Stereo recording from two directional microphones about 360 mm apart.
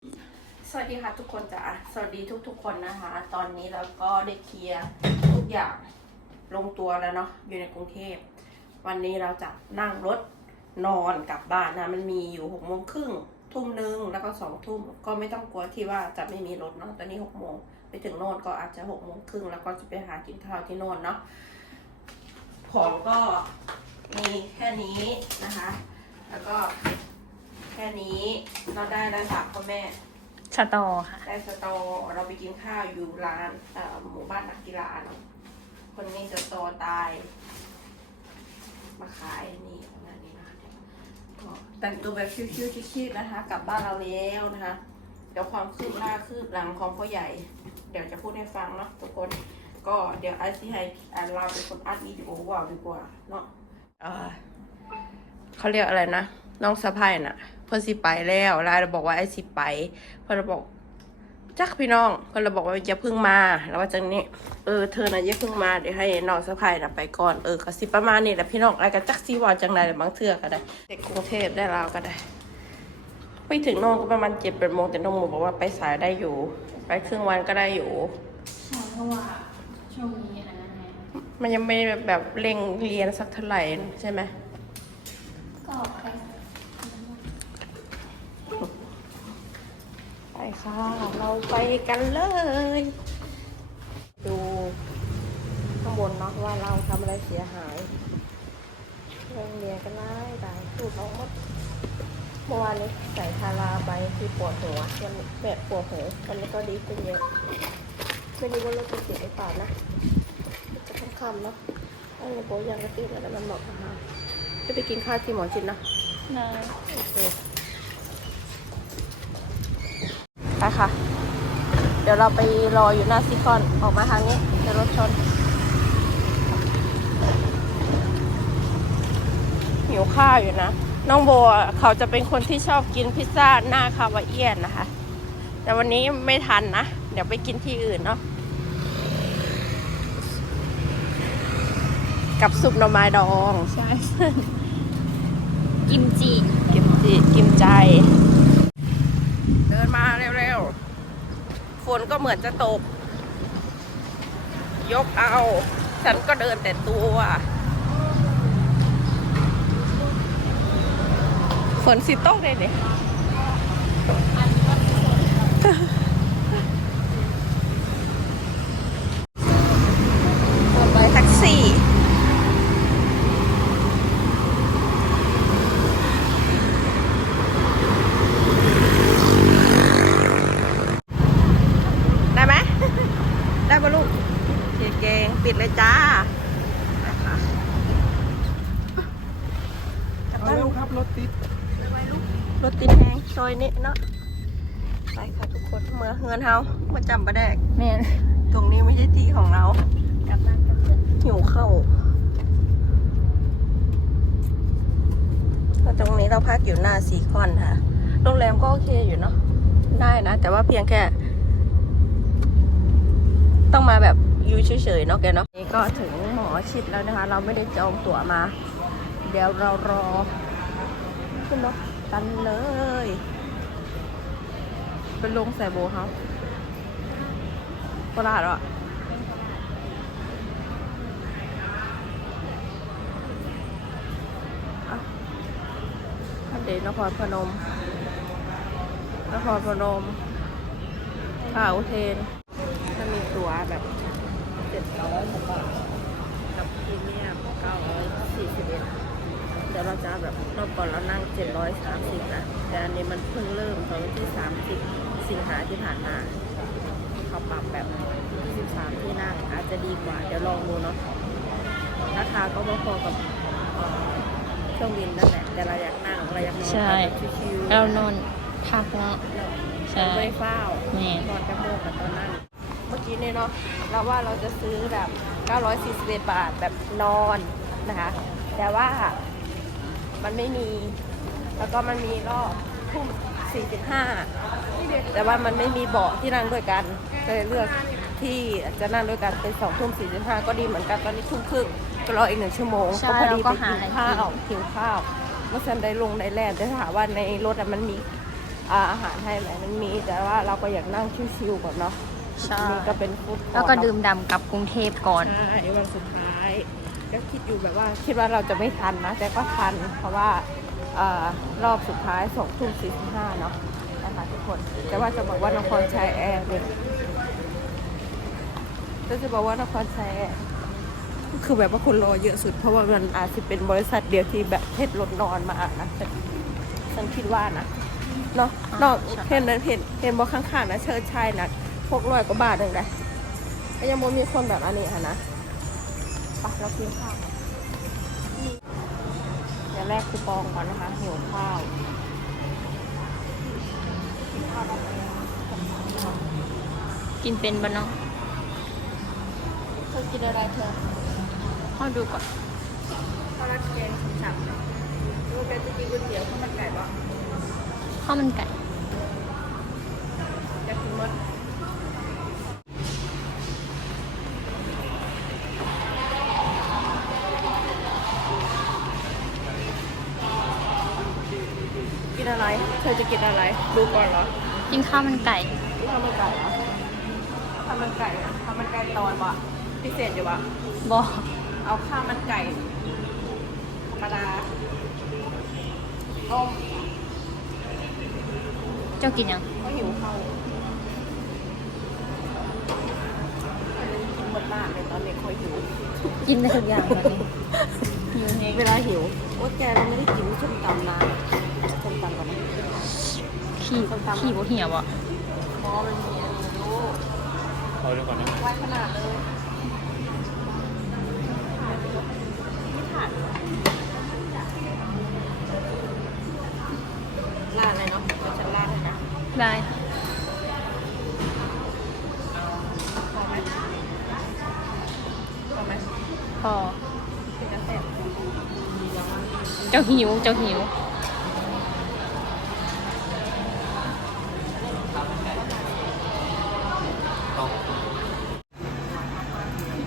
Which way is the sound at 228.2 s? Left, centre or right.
Centre.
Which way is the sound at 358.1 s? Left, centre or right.
Centre.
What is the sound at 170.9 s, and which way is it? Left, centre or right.
Vehicle, centre.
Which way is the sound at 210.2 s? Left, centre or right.
Centre.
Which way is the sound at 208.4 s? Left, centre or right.
Centre.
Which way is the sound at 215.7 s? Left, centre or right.
Centre.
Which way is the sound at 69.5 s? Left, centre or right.
Centre.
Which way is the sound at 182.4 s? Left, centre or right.
Centre.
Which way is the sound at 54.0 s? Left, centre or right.
Centre.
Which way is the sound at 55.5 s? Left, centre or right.
Centre.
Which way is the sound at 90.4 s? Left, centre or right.
Centre.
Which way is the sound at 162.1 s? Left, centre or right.
Right.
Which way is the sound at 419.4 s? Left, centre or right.
Centre.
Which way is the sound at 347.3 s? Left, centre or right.
Centre.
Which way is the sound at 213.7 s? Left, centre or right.
Centre.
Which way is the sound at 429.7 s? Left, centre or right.
Centre.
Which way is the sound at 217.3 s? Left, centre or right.
Centre.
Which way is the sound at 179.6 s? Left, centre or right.
Right.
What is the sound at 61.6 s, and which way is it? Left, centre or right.
A woman's voice, centre.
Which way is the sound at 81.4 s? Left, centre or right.
Centre.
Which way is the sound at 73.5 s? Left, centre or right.
Centre.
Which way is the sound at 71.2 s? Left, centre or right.
Centre.